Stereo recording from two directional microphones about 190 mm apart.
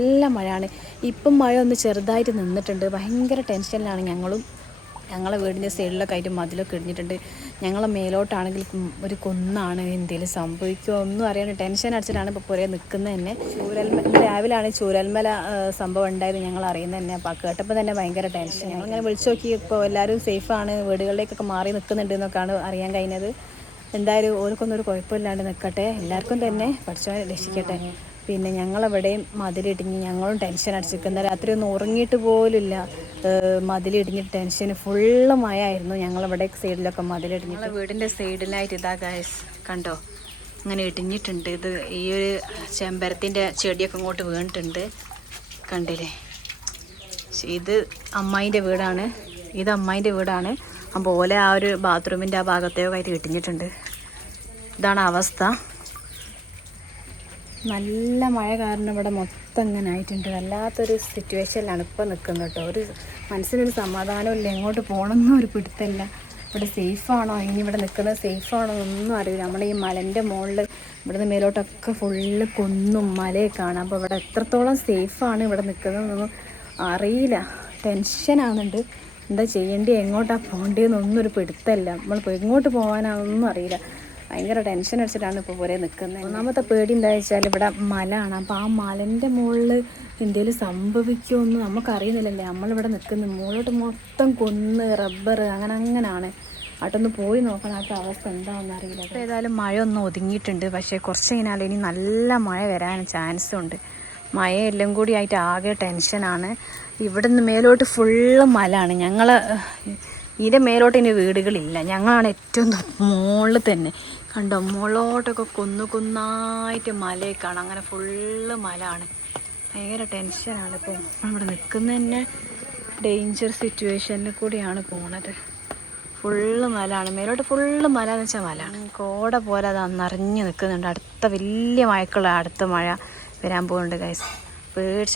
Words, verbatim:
നല്ല മഴയാണ്. ഇപ്പം മഴ ഒന്ന് ചെറുതായിട്ട് നിന്നിട്ടുണ്ട്. ഭയങ്കര ടെൻഷനിലാണ് ഞങ്ങളും. ഞങ്ങളെ വീടിൻ്റെ സൈഡിലൊക്കെ ആയിട്ട് മതിലൊക്കെ ഇടിഞ്ഞിട്ടുണ്ട്. ഞങ്ങളെ മേലോട്ടാണെങ്കിൽ ഒരു കുന്നാണ്. എന്തെങ്കിലും സംഭവിക്കുമോ ഒന്നും അറിയാണ്ട് ടെൻഷൻ അടിച്ചിട്ടാണ് ഇപ്പോൾ പുറകെ നിൽക്കുന്നത് തന്നെ. ചൂരൽമല രാവിലെയാണ് ചൂരൽമല സംഭവം ഉണ്ടായത് ഞങ്ങൾ അറിയുന്നത് തന്നെ. അപ്പോൾ കേട്ടപ്പോൾ തന്നെ ഭയങ്കര ടെൻഷൻ. ഞങ്ങളിങ്ങനെ വിളിച്ചു നോക്കി, ഇപ്പോൾ എല്ലാവരും സേഫാണ്, വീടുകളിലേക്കൊക്കെ മാറി നിൽക്കുന്നുണ്ട് എന്നൊക്കെയാണ് അറിയാൻ കഴിഞ്ഞത്. എന്തായാലും ഓർക്കൊന്നും ഒരു കുഴപ്പമില്ലാണ്ട് നിൽക്കട്ടെ, എല്ലാവർക്കും തന്നെ പഠിച്ചവനെ രക്ഷിക്കട്ടെ. പിന്നെ ഞങ്ങളെവിടെയും മതിലിടിഞ്ഞ് ഞങ്ങളും ടെൻഷൻ അടിച്ചിരിക്കുന്നത്. രാത്രി ഒന്നും ഉറങ്ങിയിട്ട് പോലുമില്ല. മതിലിടിഞ്ഞിട്ട് ടെൻഷന് ഫുള്ള് മഴയായിരുന്നു. ഞങ്ങളവിടെ സൈഡിലൊക്കെ മതിലിടിഞ്ഞ് വീടിൻ്റെ സൈഡിലായിട്ട് ഇതാ ഗൈസ് കണ്ടോ അങ്ങനെ ഇടിഞ്ഞിട്ടുണ്ട്. ഇത് ഈ ഒരു ചെമ്പരത്തിൻ്റെ ചെടിയൊക്കെ ഇങ്ങോട്ട് വീണിട്ടുണ്ട്, കണ്ടില്ലേ. ഇത് അമ്മായിൻ്റെ വീടാണ്, ഇത് അമ്മായിൻ്റെ വീടാണ്. അതുപോലെ ആ ഒരു ബാത്റൂമിൻ്റെ ആ ഭാഗത്തേക്ക് ആയിട്ട് ഇടിഞ്ഞിട്ടുണ്ട്. ഇതാണ് അവസ്ഥ. നല്ല മഴ കാരണം ഇവിടെ മൊത്തം ഇങ്ങനെ ആയിട്ടുണ്ട്. വല്ലാത്തൊരു സിറ്റുവേഷനിലാണ് ഇപ്പോൾ നിൽക്കുന്നത് കേട്ടോ. ഒരു മനസ്സിനൊരു സമാധാനമില്ല, എങ്ങോട്ട് പോകണമെന്നും ഒരു പിടുത്തമില്ല. ഇവിടെ സേഫാണോ, ഇനി ഇവിടെ നിൽക്കുന്നത് സേഫാണോ എന്നൊന്നും അറിയില്ല. നമ്മുടെ ഈ മലൻ്റെ മുകളിൽ ഇവിടുന്ന് മേലോട്ടൊക്കെ ഫുള്ള് കുന്നും മലയൊക്കെയാണ്. അപ്പോൾ ഇവിടെ എത്രത്തോളം സേഫാണ് ഇവിടെ നിൽക്കുന്നതെന്നൊന്നും അറിയില്ല. ടെൻഷനാകുന്നുണ്ട്. എന്താ ചെയ്യേണ്ടി, എങ്ങോട്ടാണ് പോകേണ്ടതെന്നൊന്നും ഒരു പിടുത്തമില്ല. നമ്മളിപ്പോൾ എങ്ങോട്ട് പോകാനാണെന്നൊന്നും അറിയില്ല. ഭയങ്കര ടെൻഷൻ അടിച്ചിട്ടാണ് ഇപ്പോൾ പുറേ നിൽക്കുന്നത്. ഒന്നാമത്തെ പേടി എന്താ വെച്ചാൽ ഇവിടെ മല ആണ്. അപ്പോൾ ആ മലൻ്റെ മുകളിൽ എന്തെങ്കിലും സംഭവിക്കുമെന്ന് നമുക്കറിയുന്നില്ലല്ലേ. നമ്മളിവിടെ നിൽക്കുന്നത് മുകളിലോട്ട് മൊത്തം കുന്ന് റബ്ബർ അങ്ങനെ അങ്ങനെയാണ്. അട്ടൊന്ന് പോയി നോക്കണം ആ അവസ്ഥ എന്താണെന്ന് അറിയില്ല. അപ്പോൾ ഏതായാലും മഴ ഒന്ന് ഒതുങ്ങിയിട്ടുണ്ട്. പക്ഷേ കുറച്ച് കഴിഞ്ഞാൽ ഇനി നല്ല മഴ വരാൻ ചാൻസ് ഉണ്ട്. മഴയെല്ലാം കൂടി ആയിട്ട് ആകെ ടെൻഷനാണ്. ഇവിടെ നിന്ന് മേലോട്ട് ഫുള്ള് മലയാണ്. ഞങ്ങൾ ഇതിൻ്റെ മേലോട്ട് ഇനി വീടുകളില്ല. ഞങ്ങളാണ് ഏറ്റവും മുകളിൽ തന്നെ. കണ്ടോ മുകളിലോട്ടൊക്കെ കുന്നു കുന്നായിട്ട് മലയൊക്കെയാണ്. അങ്ങനെ ഫുള്ള് മലയാണ്. ഭയങ്കര ടെൻഷനാണ്. ഇപ്പോൾ ഇവിടെ നിൽക്കുന്നത് തന്നെ ഡേഞ്ചർ സിറ്റുവേഷനിൽ കൂടിയാണ് പോണത്. ഫുള്ള് മലയാണ്. മേലോട്ട് ഫുള്ള് മല എന്ന് വെച്ചാൽ മലയാണ്. കോട പോലെ അത് നിറഞ്ഞ് നിൽക്കുന്നുണ്ട്. അടുത്ത വലിയ മഴക്കുള്ള അടുത്ത മഴ വരാൻ പോകുന്നുണ്ട് ഗൈസ്. പേടിച്ച്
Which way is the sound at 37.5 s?
5° left (ahead or behind).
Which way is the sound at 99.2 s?
5° left (ahead or behind).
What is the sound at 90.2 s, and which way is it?
Speech, 20° right (ahead or behind).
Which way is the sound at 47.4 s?
Centre (ahead or behind).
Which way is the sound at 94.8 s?
20° right (ahead or behind).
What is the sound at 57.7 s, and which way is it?
Speech, 15° right (ahead or behind).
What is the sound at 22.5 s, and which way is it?
Speech, 10° right (ahead or behind).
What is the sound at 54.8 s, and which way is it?
Speech, 5° left (ahead or behind).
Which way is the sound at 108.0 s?
5° left (ahead or behind).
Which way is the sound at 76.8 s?
10° right (ahead or behind).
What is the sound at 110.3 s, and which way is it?
Speech, 10° left (ahead or behind).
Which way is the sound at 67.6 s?
10° right (ahead or behind).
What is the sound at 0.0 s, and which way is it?
A woman's voice, centre (ahead or behind).